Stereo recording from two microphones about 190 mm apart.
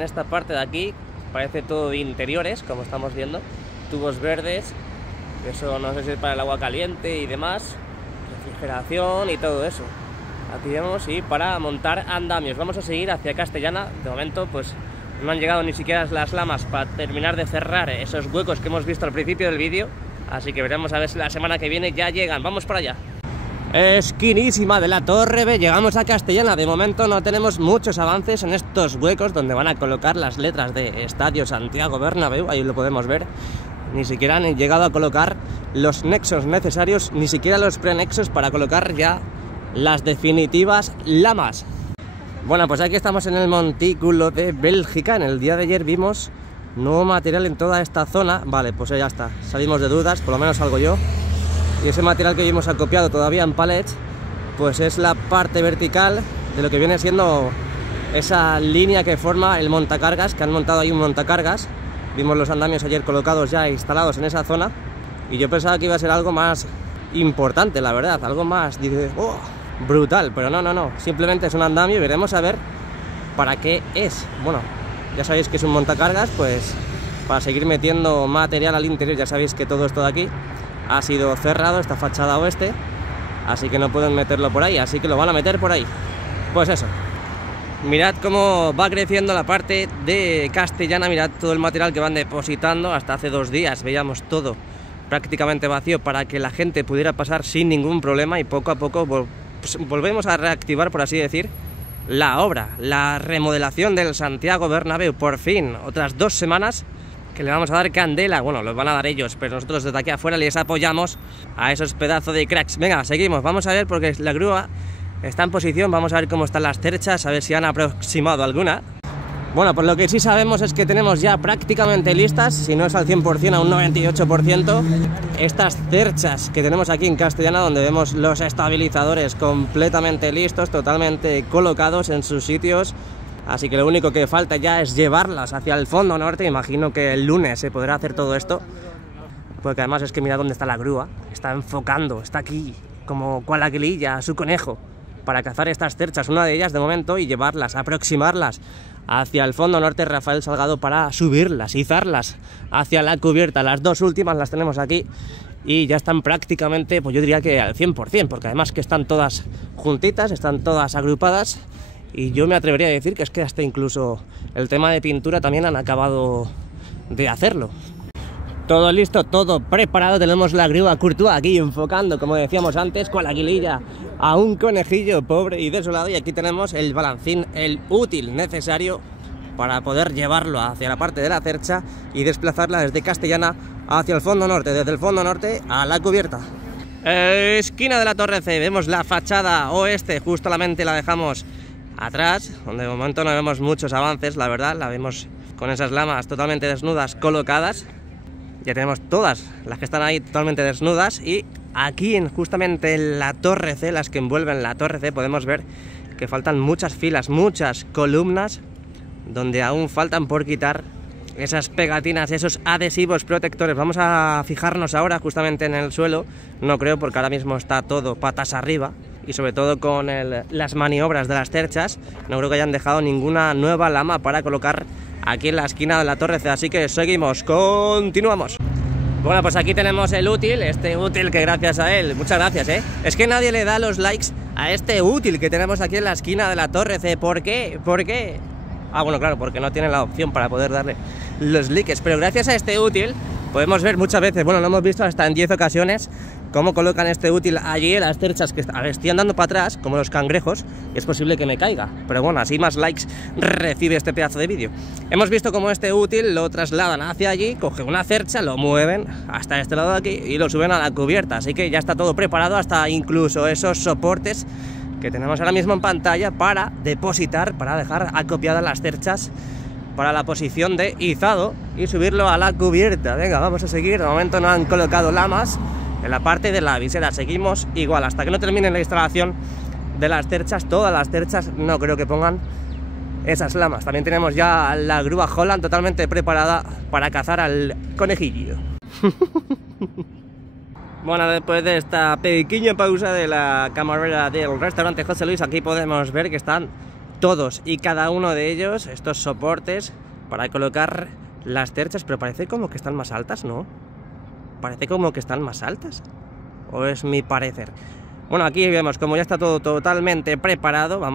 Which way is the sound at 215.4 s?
5° right (ahead or behind).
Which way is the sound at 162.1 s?
35° right (ahead or behind).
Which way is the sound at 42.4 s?
20° right (ahead or behind).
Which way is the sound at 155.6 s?
30° right (ahead or behind).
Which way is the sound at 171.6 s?
25° right (ahead or behind).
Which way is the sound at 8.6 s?
5° left (ahead or behind).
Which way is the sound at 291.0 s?
10° right (ahead or behind).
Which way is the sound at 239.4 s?
5° right (ahead or behind).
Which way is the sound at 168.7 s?
30° right (ahead or behind).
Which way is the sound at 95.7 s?
5° right (ahead or behind).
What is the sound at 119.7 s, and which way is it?
Speech, 25° right (ahead or behind).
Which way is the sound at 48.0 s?
20° right (ahead or behind).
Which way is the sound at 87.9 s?
5° right (ahead or behind).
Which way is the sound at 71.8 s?
20° right (ahead or behind).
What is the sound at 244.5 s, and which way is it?
Speech, 15° right (ahead or behind).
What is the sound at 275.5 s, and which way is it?
Speech, 5° left (ahead or behind).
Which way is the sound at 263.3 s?
5° right (ahead or behind).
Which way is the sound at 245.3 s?
10° left (ahead or behind).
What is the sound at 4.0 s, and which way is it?
Speech, 5° left (ahead or behind).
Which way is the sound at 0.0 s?
Centre (ahead or behind).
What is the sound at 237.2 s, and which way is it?
Speech, 5° left (ahead or behind).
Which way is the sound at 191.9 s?
Centre (ahead or behind).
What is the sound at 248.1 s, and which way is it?
Speech, 30° left (ahead or behind).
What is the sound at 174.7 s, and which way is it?
Speech, 35° right (ahead or behind).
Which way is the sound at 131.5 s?
20° right (ahead or behind).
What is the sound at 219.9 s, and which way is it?
Speech, 10° left (ahead or behind).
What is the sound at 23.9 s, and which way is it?
Speech, 15° right (ahead or behind).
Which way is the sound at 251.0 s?
25° left (ahead or behind).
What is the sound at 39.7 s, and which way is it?
Speech, 30° right (ahead or behind).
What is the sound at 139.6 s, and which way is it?
Speech, 15° right (ahead or behind).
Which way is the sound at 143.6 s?
15° right (ahead or behind).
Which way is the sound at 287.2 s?
10° right (ahead or behind).